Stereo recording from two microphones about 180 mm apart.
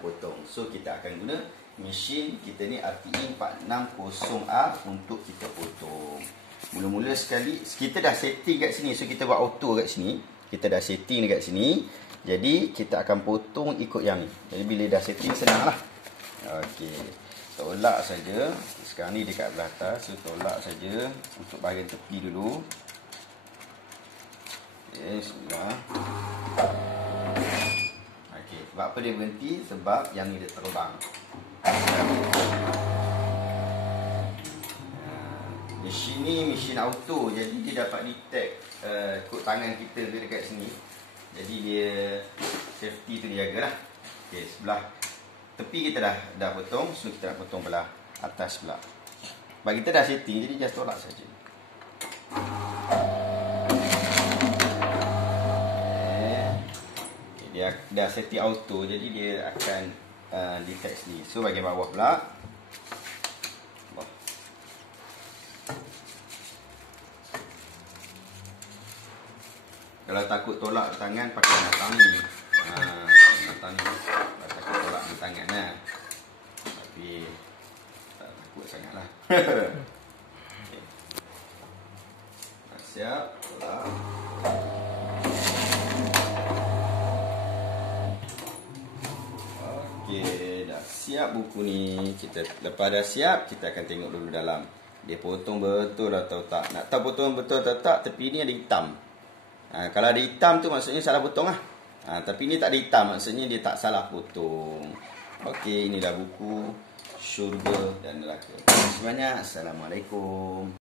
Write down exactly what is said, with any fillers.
potong. So kita akan guna mesin kita ni R T I empat enam kosong A untuk kita potong. Mula-mula sekali kita dah setting kat sini. So kita buat auto kat sini. Kita dah setting dekat sini. Jadi kita akan potong ikut yang ni. Jadi bila dah setting senang lah. Okey. Tolak saja. Sekarang ni dekat belah atas. So tolak saja untuk bahagian tepi dulu. Okey, bismillah. Okey, sebab apa dia berhenti? Sebab yang ni dia terbang. Mesin ni mesin auto, jadi dia dapat detect uh, kod tangan kita tu dekat sini. Jadi dia safety tu dia jagalah. Okey, sebelah tepi kita dah dah potong, so kita nak potong belah atas pula. Sebab kita dah setting, jadi just tolak saja. Okay, dia dah setting auto, jadi dia akan uh, detect sini. So bahagian bawah pula. Kalau takut tolak tangan, pakai matang ni. Ha, matang ni. Kalau takut tolak di tangan lah. Tapi tak takut sangat lah. Okay. Siap, tolak. Okey, dah siap buku ni. Kita lepas dah siap, kita akan tengok dulu dalam. Dia potong betul atau tak. Nak tahu potong betul atau tak, tepi ni ada hitam. Ha, kalau ada hitam tu maksudnya salah potong lah. Ha, tapi ni tak ada hitam, maksudnya dia tak salah potong. Okey, inilah buku Syurga dan Neraka. Terima kasih banyak. Assalamualaikum.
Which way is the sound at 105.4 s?
25° right (ahead or behind).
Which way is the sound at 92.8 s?
30° right (ahead or behind).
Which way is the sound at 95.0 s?
20° right (ahead or behind).